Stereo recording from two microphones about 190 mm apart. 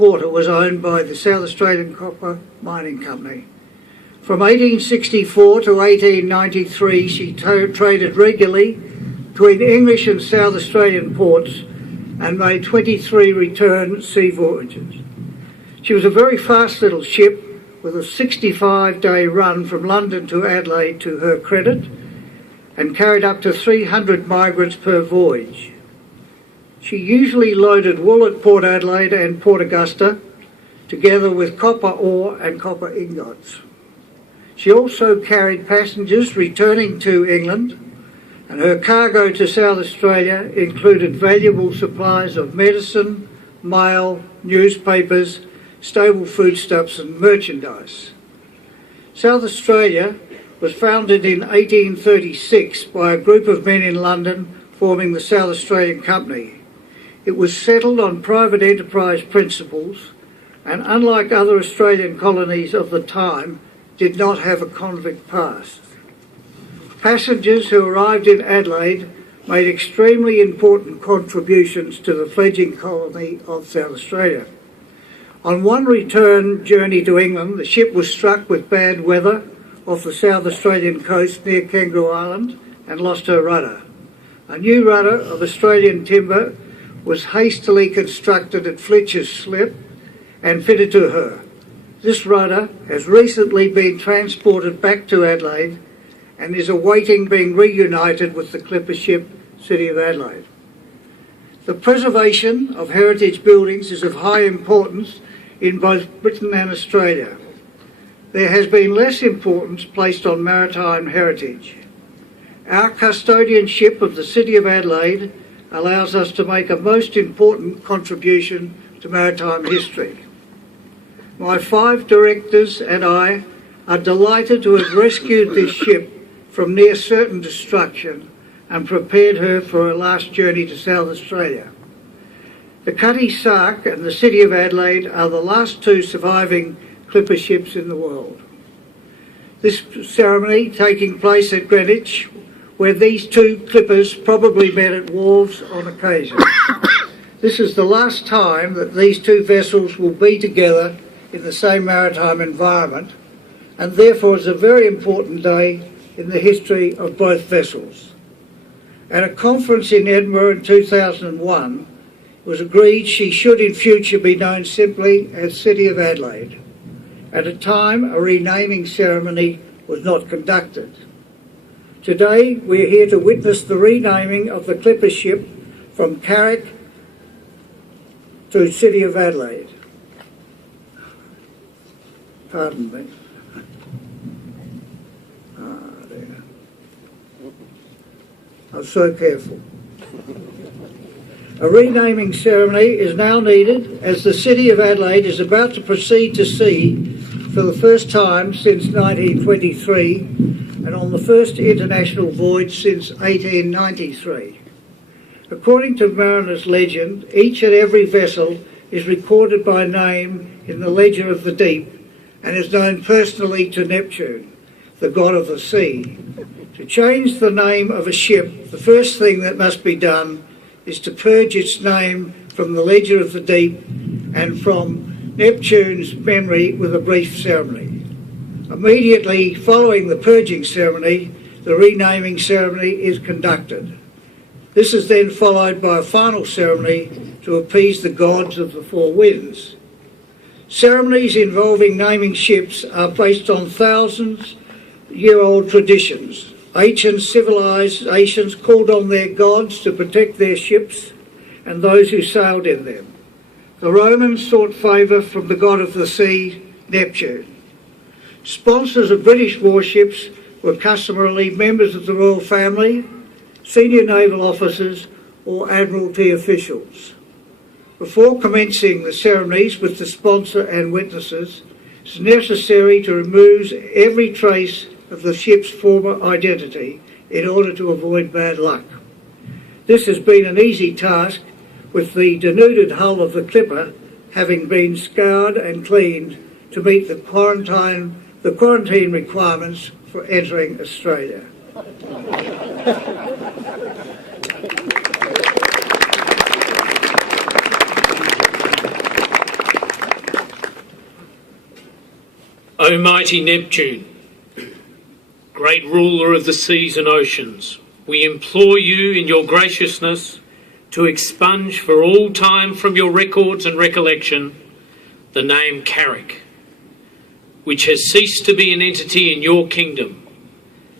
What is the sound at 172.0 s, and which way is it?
A man's voice, 30° right (ahead or behind).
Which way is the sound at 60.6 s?
30° right (ahead or behind).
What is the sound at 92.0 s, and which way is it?
A man's voice, 30° right (ahead or behind).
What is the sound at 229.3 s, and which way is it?
A man's voice, 35° right (ahead or behind).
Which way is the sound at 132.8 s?
35° right (ahead or behind).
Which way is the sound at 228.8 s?
35° right (ahead or behind).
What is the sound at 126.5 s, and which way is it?
Speech, 35° right (ahead or behind).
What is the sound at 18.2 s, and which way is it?
Speech, 30° right (ahead or behind).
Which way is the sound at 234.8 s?
35° right (ahead or behind).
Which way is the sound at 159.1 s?
35° right (ahead or behind).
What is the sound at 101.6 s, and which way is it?
A man's voice, 30° right (ahead or behind).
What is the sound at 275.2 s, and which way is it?
Speech, 35° right (ahead or behind).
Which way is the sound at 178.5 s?
30° right (ahead or behind).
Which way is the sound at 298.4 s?
50° left (ahead or behind).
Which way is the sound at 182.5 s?
35° right (ahead or behind).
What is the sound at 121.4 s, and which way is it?
Speech, 35° right (ahead or behind).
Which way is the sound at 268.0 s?
40° right (ahead or behind).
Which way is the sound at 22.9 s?
30° right (ahead or behind).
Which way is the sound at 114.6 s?
35° right (ahead or behind).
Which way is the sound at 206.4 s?
35° right (ahead or behind).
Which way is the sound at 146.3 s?
Centre (ahead or behind).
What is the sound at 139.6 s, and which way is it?
Speech, 35° right (ahead or behind).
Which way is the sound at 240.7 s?
40° right (ahead or behind).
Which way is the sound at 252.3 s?
40° right (ahead or behind).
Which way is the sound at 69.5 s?
30° right (ahead or behind).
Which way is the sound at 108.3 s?
35° right (ahead or behind).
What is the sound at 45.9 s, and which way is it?
A man's voice, 30° right (ahead or behind).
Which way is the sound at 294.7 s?
50° left (ahead or behind).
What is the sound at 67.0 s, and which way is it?
A man's voice, 30° right (ahead or behind).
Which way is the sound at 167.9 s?
30° right (ahead or behind).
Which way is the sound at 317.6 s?
35° right (ahead or behind).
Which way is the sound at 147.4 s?
30° right (ahead or behind).